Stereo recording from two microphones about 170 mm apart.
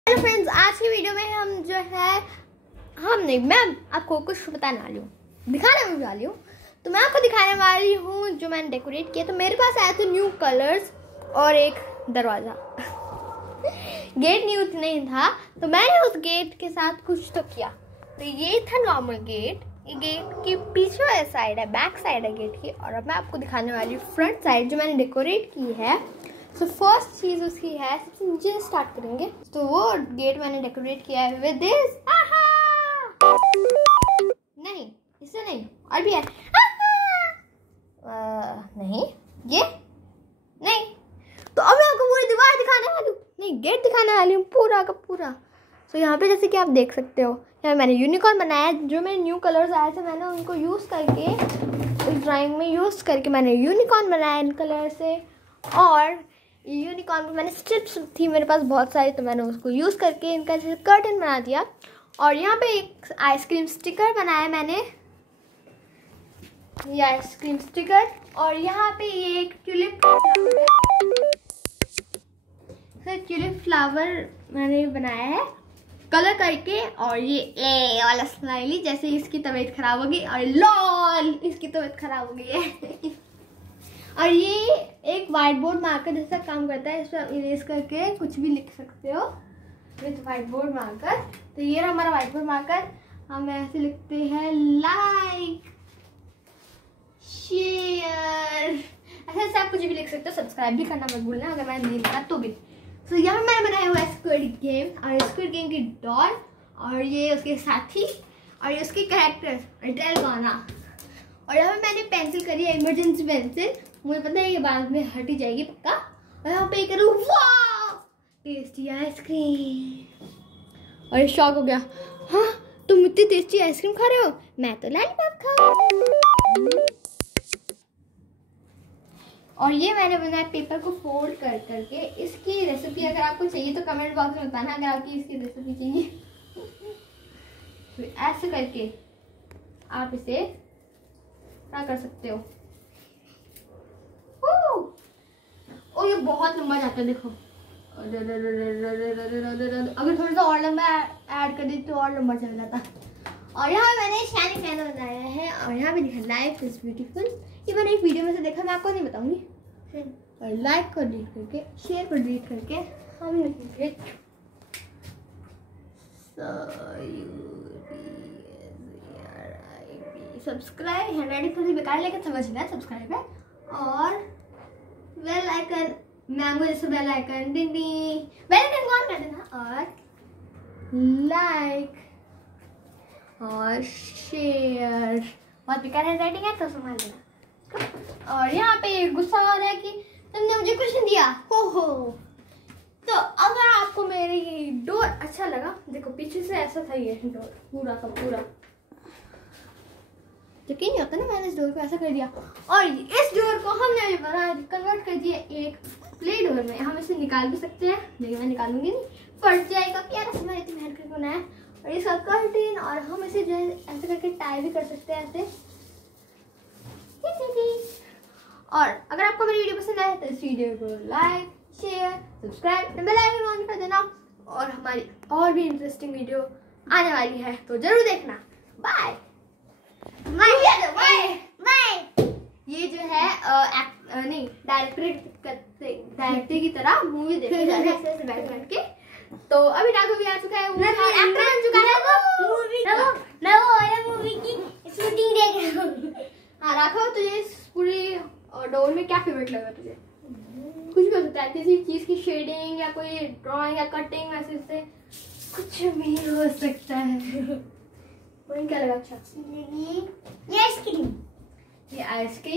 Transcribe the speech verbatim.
Hello friends, आज की video में हम जो है हम नहीं मैं आपको कुछ बताने वाली हूँ, दिखाने वाली हूँ। तो मैं आपको दिखाने वाली हूँ जो मैंने डेकोरेट किया। तो मेरे पास आया था न्यू कलर्स और एक दरवाज़ा गेट न्यू नहीं था, तो मैंने उस गेट के साथ कुछ तो किया। तो ये था नॉर्मल गेट, ये गेट की पीछे वाली साइड है, बैक साइड है गेट की। और अब मैं आपको दिखाने वाली हूँ फ्रंट साइड जो मैंने डेकोरेट की है। तो फर्स्ट चीज़ उसकी है, सबसे नीचे स्टार्ट करेंगे। तो वो गेट मैंने डेकोरेट किया है विद दिस, नहीं इससे नहीं, और भी है आ, नहीं ये नहीं। तो अब मैं आपको पूरी दीवार दिखाने वाली हूँ, नहीं गेट दिखाने वाली हूँ पूरा का पूरा। तो यहाँ पे जैसे कि आप देख सकते हो, यहाँ मैंने यूनिकॉर्न बनाया। जो मेरे न्यू कलर्स आए थे मैंने उनको यूज़ करके, इस ड्राइंग में यूज़ करके मैंने यूनिकॉर्न बनाया इन कलर से। और यूनिकॉर्न में मैंने स्ट्रिप्स थी मेरे पास बहुत सारी, तो मैंने उसको यूज़ करके इनका जैसे कर्टन बना दिया। और यहाँ पे एक आइसक्रीम स्टिकर बनाया मैंने, ये आइसक्रीम स्टिकर। और यहाँ पे ये एक ट्यूलिप फ्लावर है, ट्यूलिप फ्लावर मैंने बनाया है कलर करके। और ये ए वाला स्माइली, जैसे इसकी तबीयत खराब होगी, और लॉल इसकी तबीयत खराब हो गई है और ये एक व्हाइट बोर्ड मार्कर जैसा काम करता है, इस पर इरेज करके कुछ भी लिख सकते हो विद व्हाइट बोर्ड मार्कर। तो ये हमारा व्हाइट बोर्ड मार्कर, हम ऐसे लिखते हैं लाइक शेयर, ऐसे ऐसे आप कुछ भी लिख सकते हो। सब्सक्राइब भी करना मत भूलना अगर मैंने नहीं लिखा तो भी। तो यहाँ मैंने बनाया हुआ है स्क्विड गेम, और स्क्विड गेम की डॉल, और ये उसके साथी, और ये उसके कैरेक्टर्स, और डेलगोना। और यहाँ पे मैंने पेंसिल करी है, इमरजेंसी पेंसिल, मुझे पता है ये बाद में हट ही जाएगी पक्का। और यहाँ पे करूँ वाह टेस्टी आइसक्रीम, और ये शॉक हो गया, हाँ तुम इतनी टेस्टी आइसक्रीम खा रहे हो, मैं तो लॉलीपॉप खा रही हूँ। और ये मैंने बनाया पेपर को फोल्ड कर करके। इसकी रेसिपी अगर आपको चाहिए तो कमेंट बॉक्स में बताना, अगर आपकी इसकी रेसिपी चाहिए तो ऐसे करके आप इसे क्या कर सकते हो। ओ ये बहुत लंबा जाता है, देखो अगर थोड़ा सा और लंबा ऐड कर दी तो और लंबा चल जाता। और यहाँ मैंने शाइनी फैन बनाया है, और यहाँ पे लिखा लाइफ इज ब्यूटीफुल। ये मैंने एक वीडियो में से देखा, मैं आपको नहीं बताऊंगी। और लाइक को डिलीट करके, शेयर को डिलीट करके हम लिखेंगे सब्सक्राइब। हैंडराइटिंग थोड़ी बेकार लेकिन समझ लेना सब्सक्राइब है। और बेल आइकन, मैंगो जैसे bell icon, ding ding bell icon on कर देना। और लाइक और शेयर, बहुत बेकार हैंडराइटिंग है तो समझ लेना। और यहाँ पे गुस्सा हो रहा है कि तुमने मुझे कुछ नहीं दिया, हो हो। तो अगर आपको मेरे ये डोर अच्छा लगा, देखो पीछे से ऐसा था ये डोर पूरा का पूरा, यकीन नहीं होता ना, मैंने इस डोर को ऐसा कर दिया। और इस डोर को हमने बना कन्वर्ट कर दिया एक प्ले डोर में। हम इसे निकाल भी सकते हैं, लेकिन मैं निकालूंगी नहीं, फट जाएगा। प्यारा सा मैंने मेहनत करके बनाया। और इसका कर्टेन, और हम इसे जो है ऐसे करके टाई भी कर सकते हैं ऐसे। और अगर आपको मेरी वीडियो पसंद आए तो इस वीडियो को like, share, subscribe, bell icon on कर देना। और हमारी और भी इंटरेस्टिंग वीडियो आने वाली है तो जरूर देखना। Bye bye bye. ये जो है एक्ट नहीं डायरेक्टर डायरेक्टर की तरह मूवी देखने जा रहे हैं ऐसे बैठ बैठ के। तो अभी राघव भी आ चुका है, वो एक्टर बन चुका है मूवी, मैं वो वाला मूवी की शूटिंग देख रहा हूँ। हाँ राघव, तुझे इस पूरी डोर में क्या फेवरेट लगा तुझे? कुछ भी हो सकता है, किसी चीज की शेडिंग या कोई ड्राइंग या कटिंग, ऐसे से कुछ भी हो सकता है। क्या लगा अच्छा? ये आइसक्रीम, ये आइसक्रीम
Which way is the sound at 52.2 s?
Centre (ahead or behind).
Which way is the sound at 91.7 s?
10° right (ahead or behind).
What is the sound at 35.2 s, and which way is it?
A woman's voice, 15° left (ahead or behind).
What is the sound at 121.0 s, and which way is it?
A woman's voice, 35° right (ahead or behind).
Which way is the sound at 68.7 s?
Centre (ahead or behind).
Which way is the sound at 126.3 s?
90° right.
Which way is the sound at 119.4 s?
Centre (ahead or behind).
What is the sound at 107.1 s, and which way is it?
A woman's voice, 50° right (ahead or behind).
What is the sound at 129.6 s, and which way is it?
A child's voice, 40° left (ahead or behind).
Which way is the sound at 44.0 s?
10° left (ahead or behind).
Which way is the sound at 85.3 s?
Centre (ahead or behind).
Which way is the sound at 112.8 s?
15° left (ahead or behind).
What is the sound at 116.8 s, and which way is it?
A woman's voice, 20° right (ahead or behind).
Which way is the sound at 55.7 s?
10° left (ahead or behind).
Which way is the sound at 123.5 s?
60° left (ahead or behind).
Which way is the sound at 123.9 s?
40° left (ahead or behind).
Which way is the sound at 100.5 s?
30° right (ahead or behind).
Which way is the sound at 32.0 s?
30° right (ahead or behind).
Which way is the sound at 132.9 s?
20° left (ahead or behind).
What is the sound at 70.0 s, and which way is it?
Music, 80° right.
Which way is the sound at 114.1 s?
35° right (ahead or behind).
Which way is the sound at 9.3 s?
15° left (ahead or behind).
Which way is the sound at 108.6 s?
70° right (ahead or behind).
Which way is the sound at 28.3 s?
20° left (ahead or behind).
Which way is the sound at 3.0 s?
10° left (ahead or behind).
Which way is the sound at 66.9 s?
20° left (ahead or behind).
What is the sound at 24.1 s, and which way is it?
A child's voice, 10° left (ahead or behind).